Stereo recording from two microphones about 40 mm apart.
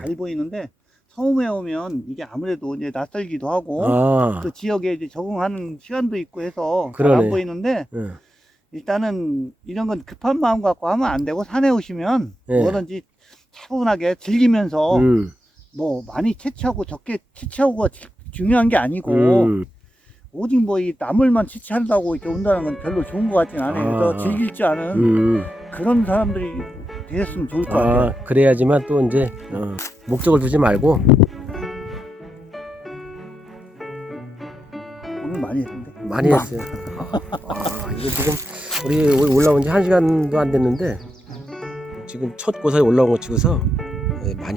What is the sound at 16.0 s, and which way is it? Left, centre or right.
Speech, left.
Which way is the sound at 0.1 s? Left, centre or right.
Centre.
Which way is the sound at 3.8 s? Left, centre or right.
Right.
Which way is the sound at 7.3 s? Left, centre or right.
Centre.